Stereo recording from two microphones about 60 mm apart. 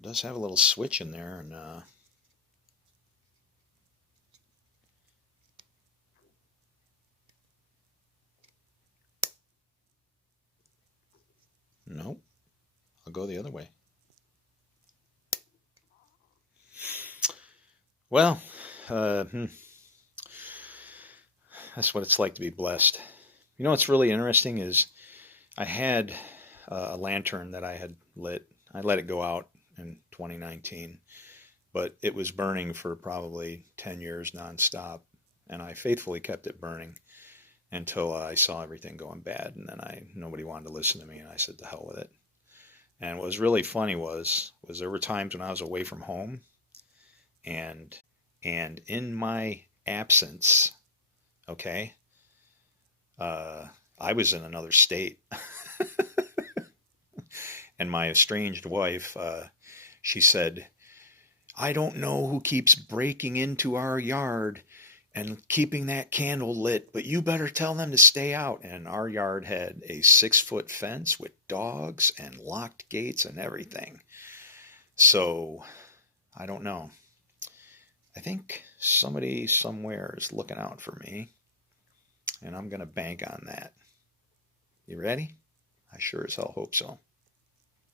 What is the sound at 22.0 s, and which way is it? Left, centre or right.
Speech, right.